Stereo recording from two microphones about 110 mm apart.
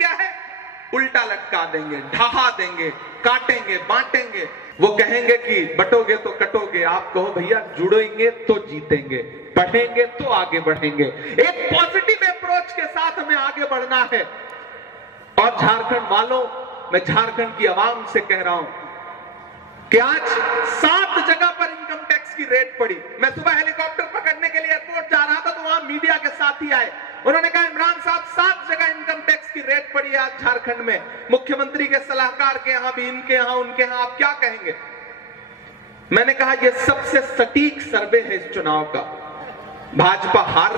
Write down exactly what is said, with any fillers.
क्या है, उल्टा लटका देंगे, ढहा देंगे, काटेंगे, बांटेंगे। वो कहेंगे कि बटोगे तो कटोगे, आप कहो भैया जुड़ेंगे तो जीतेंगे, पढ़ेंगे तो आगे बढ़ेंगे। एक पॉजिटिव अप्रोच के साथ हमें आगे बढ़ना है। और झारखंड वालों, मैं झारखंड की आवाम से कह रहा हूं कि आज सात जगह पर इनकम टैक्स की रेड पड़ी। मैं सुबह हेलीकॉप्टर पकड़ने के लिए एयरपोर्ट जा रहा था तो वहां मीडिया के साथी आए, उन्होंने कहा इमरान साहब सात जगह इनकम टैक्स की रेड पड़ी आज झारखंड में, मुख्यमंत्री के सलाहकार के यहां भी, इनके यहां, उनके यहां, आप क्या कहेंगे? मैंने कहा यह सबसे सटीक सर्वे है इस चुनाव का। भाजपा हार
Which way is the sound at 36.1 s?
30° right (ahead or behind).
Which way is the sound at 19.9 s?
30° right (ahead or behind).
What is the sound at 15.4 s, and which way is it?
A man's voice, 30° right (ahead or behind).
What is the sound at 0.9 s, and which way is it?
A man's voice, 25° right (ahead or behind).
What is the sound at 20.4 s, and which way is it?
A man's voice, 30° right (ahead or behind).